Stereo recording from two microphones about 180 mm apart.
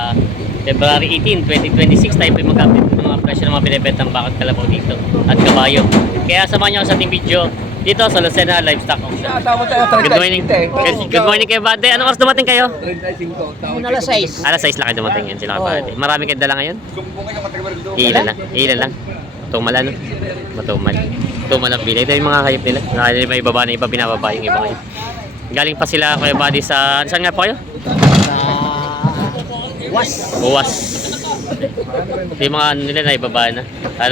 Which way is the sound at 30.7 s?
5° right (ahead or behind).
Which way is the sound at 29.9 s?
15° left (ahead or behind).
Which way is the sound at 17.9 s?
15° right (ahead or behind).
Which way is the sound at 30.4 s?
5° right (ahead or behind).